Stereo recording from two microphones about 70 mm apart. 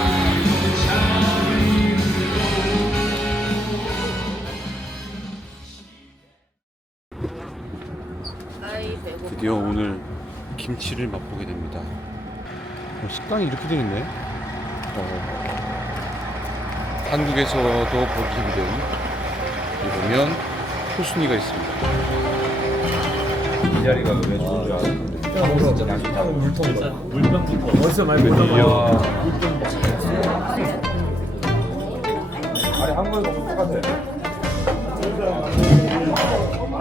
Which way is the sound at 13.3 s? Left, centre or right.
Left.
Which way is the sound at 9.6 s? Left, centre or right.
Centre.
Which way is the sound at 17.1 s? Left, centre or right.
Centre.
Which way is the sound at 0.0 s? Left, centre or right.
Centre.